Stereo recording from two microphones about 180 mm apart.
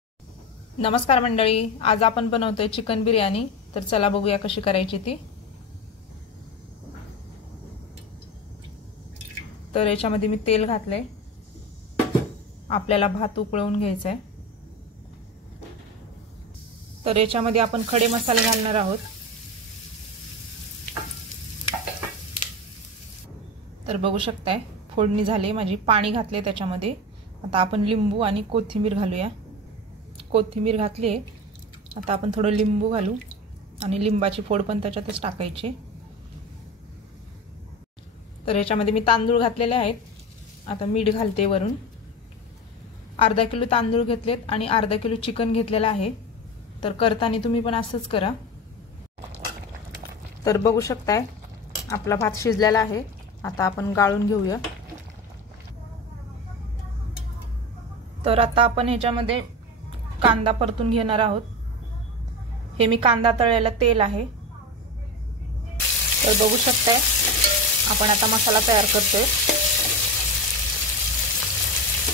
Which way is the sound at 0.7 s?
30° left (ahead or behind).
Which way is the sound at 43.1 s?
30° left (ahead or behind).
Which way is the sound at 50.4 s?
20° left (ahead or behind).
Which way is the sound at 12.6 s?
30° left (ahead or behind).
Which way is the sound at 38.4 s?
30° left (ahead or behind).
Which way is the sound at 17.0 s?
30° right (ahead or behind).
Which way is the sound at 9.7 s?
30° left (ahead or behind).